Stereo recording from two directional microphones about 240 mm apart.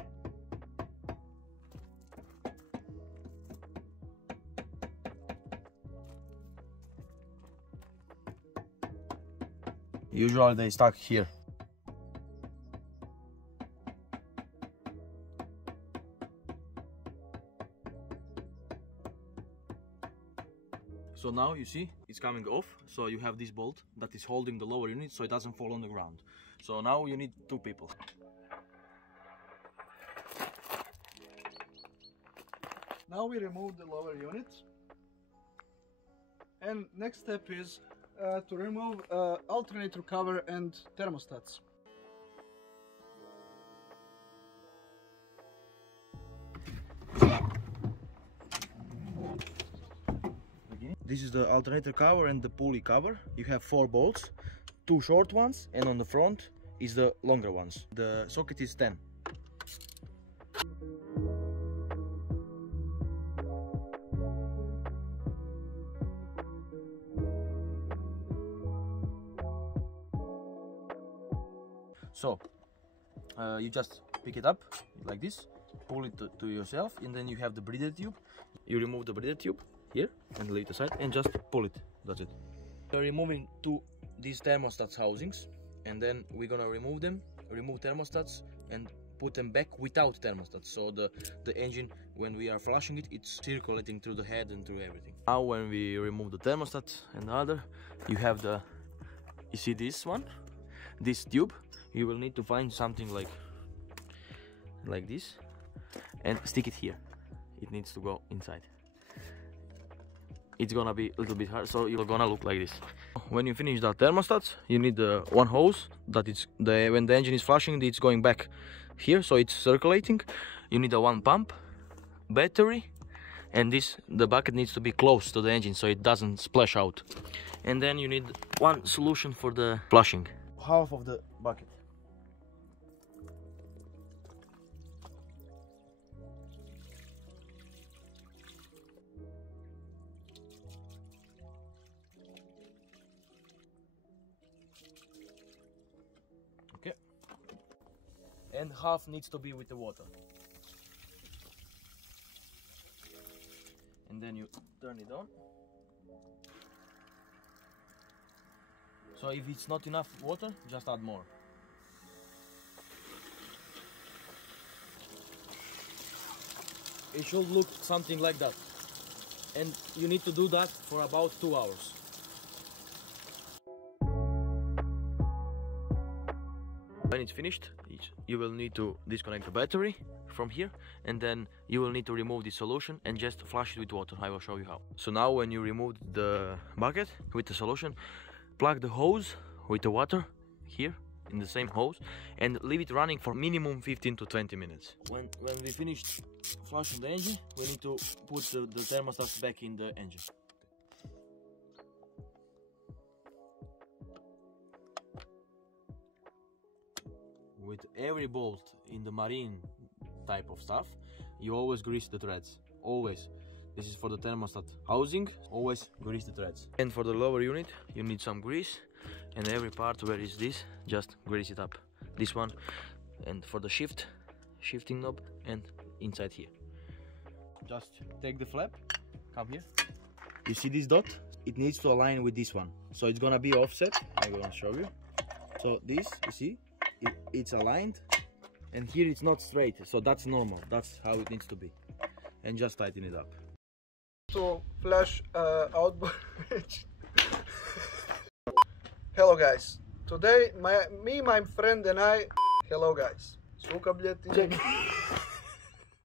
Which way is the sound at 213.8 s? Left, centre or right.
Centre.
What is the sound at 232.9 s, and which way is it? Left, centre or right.
Speech, right.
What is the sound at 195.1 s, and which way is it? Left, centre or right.
Rub, right.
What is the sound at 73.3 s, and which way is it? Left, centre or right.
Speech, centre.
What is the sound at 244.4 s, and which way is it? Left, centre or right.
A man's voice, centre.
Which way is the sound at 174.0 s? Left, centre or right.
Centre.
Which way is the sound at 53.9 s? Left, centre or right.
Right.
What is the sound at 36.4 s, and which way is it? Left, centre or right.
Speech, centre.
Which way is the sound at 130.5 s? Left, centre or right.
Centre.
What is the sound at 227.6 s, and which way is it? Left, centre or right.
Speech, right.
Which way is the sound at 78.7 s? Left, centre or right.
Right.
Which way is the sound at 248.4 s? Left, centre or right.
Centre.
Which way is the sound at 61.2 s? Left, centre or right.
Centre.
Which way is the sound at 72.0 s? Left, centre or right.
Centre.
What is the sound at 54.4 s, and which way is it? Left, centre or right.
Speech, right.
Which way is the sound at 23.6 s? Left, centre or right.
Right.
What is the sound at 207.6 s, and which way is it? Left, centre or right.
Speech, right.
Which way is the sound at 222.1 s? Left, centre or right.
Centre.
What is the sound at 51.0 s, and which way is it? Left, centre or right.
Speech, right.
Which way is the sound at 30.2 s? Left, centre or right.
Centre.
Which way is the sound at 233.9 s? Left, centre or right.
Centre.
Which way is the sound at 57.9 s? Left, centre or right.
Right.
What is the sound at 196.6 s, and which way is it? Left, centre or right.
Speech, right.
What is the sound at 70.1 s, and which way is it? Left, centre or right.
Music, centre.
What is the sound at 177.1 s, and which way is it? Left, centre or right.
Speech, centre.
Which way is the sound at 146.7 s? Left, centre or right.
Left.